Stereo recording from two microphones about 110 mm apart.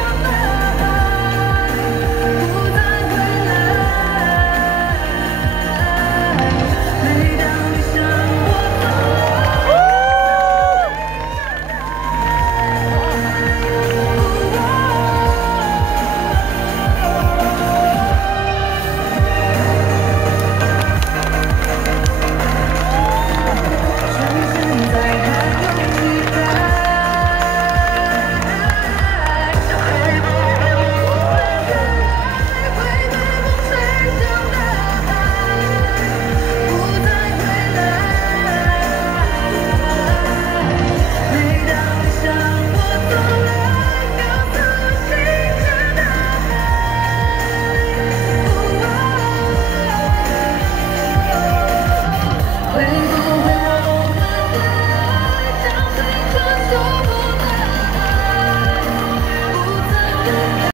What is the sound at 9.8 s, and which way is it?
Music, 30° right (ahead or behind).